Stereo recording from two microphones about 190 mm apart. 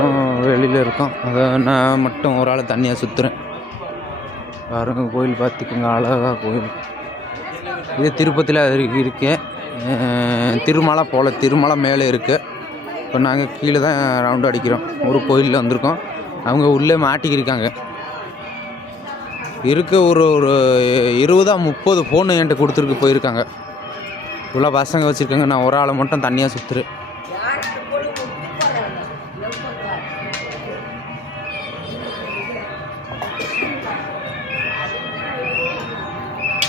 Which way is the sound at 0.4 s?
15° left (ahead or behind).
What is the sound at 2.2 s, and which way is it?
A man's voice, 35° left (ahead or behind).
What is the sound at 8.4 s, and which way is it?
A man's voice, 5° left (ahead or behind).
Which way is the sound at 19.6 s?
30° left (ahead or behind).